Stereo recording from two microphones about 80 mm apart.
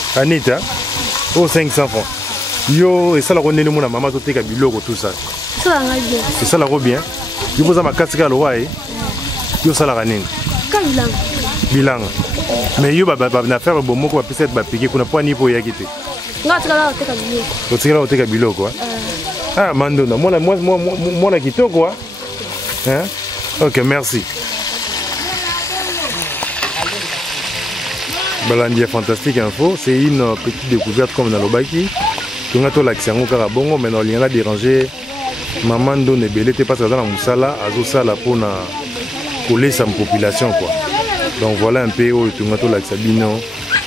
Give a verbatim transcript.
Anita, au cinq cents francs. Yo, et ça la ronde mon maman tout est biloko tout ça. Ça va bien. C'est ça la robe bien. Yo vous ma quatre le roi. Yo ça la ranine. Comme bilan. Bilan. Mais yo ba ba na faire bon mot ko peut-être ba piquer qu'on a pas ni pour y quitter. Non, tu là tu est biloko. Tu là tu est biloko quoi. Ah mando na moi moi moi moi la quito quoi. Hein? OK, merci. Balandia Fantastique Info, c'est une petite découverte comme dans le Baki. Tout le l'accent au Carabongo, mais on l'a dérangé. Maman donne belé, t'es pas dans la moussala, azo sala pour na coller sa population quoi. Donc voilà un peu où tout le l'accent bino.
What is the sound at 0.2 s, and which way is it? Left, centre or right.
Speech, centre.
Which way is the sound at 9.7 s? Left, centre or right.
Centre.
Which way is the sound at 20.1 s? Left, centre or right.
Left.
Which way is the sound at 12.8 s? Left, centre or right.
Centre.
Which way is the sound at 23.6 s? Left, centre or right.
Centre.